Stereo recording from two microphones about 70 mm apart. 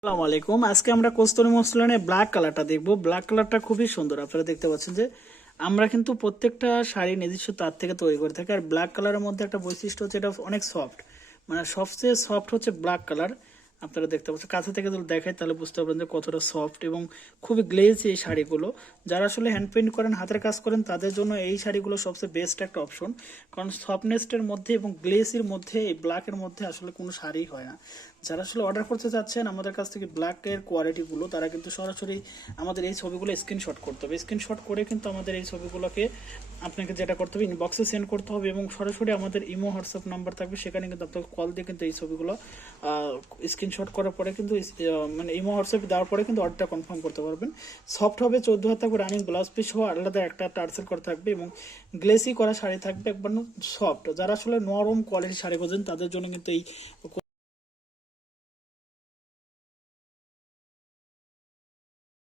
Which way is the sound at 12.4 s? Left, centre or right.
Left.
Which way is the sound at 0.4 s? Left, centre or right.
Left.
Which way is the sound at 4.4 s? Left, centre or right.
Left.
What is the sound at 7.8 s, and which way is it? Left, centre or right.
Speech, left.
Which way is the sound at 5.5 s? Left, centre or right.
Centre.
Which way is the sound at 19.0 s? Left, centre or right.
Left.